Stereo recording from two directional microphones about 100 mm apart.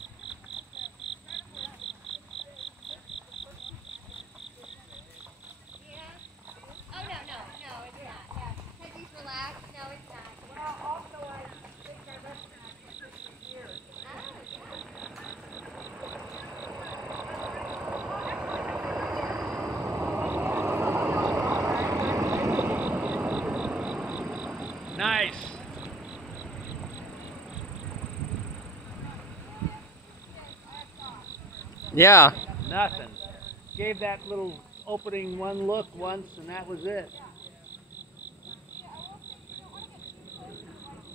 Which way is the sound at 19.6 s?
25° right (ahead or behind).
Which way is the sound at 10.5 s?
10° right (ahead or behind).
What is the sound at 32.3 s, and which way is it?
Cricket, 20° left (ahead or behind).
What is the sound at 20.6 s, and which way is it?
Vehicle, 20° right (ahead or behind).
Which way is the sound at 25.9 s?
10° right (ahead or behind).